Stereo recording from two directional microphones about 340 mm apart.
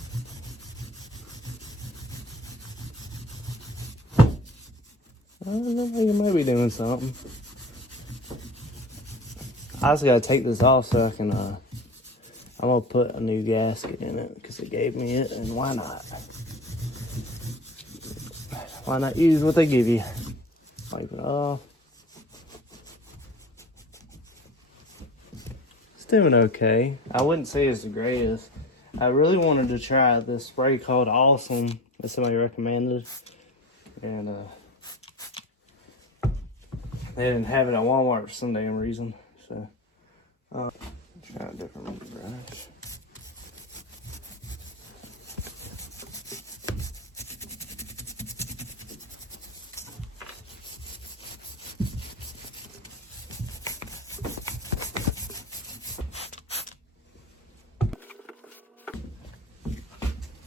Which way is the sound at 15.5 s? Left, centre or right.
Centre.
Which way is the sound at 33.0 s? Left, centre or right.
Centre.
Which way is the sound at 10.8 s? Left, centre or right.
Left.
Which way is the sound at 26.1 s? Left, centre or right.
Left.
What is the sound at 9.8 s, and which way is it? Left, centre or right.
Rub, centre.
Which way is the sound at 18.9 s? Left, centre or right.
Centre.